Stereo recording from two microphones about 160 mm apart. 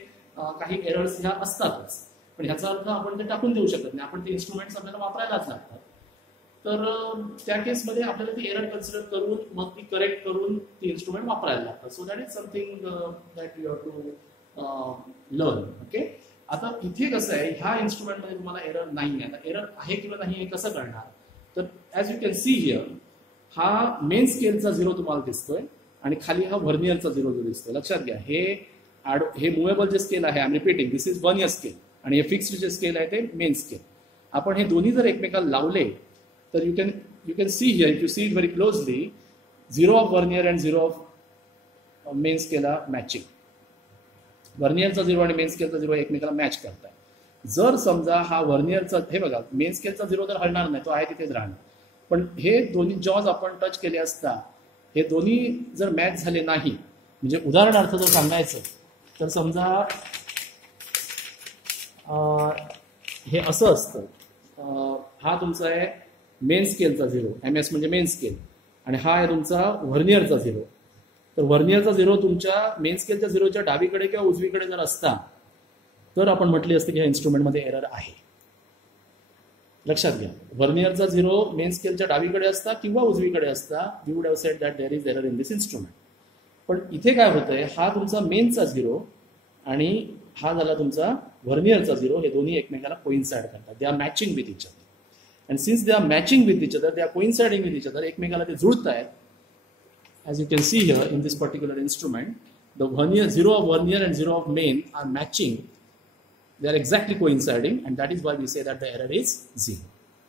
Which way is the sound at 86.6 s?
35° right (ahead or behind).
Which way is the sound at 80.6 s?
35° right (ahead or behind).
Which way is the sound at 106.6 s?
40° right (ahead or behind).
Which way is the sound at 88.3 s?
40° right (ahead or behind).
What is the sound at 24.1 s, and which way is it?
Speech, 30° right (ahead or behind).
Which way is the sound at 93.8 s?
40° right (ahead or behind).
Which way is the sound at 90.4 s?
35° right (ahead or behind).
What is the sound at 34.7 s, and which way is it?
Speech, 30° right (ahead or behind).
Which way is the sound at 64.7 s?
35° right (ahead or behind).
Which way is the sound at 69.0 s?
30° right (ahead or behind).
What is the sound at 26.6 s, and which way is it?
Speech, 30° right (ahead or behind).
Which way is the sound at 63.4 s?
45° right (ahead or behind).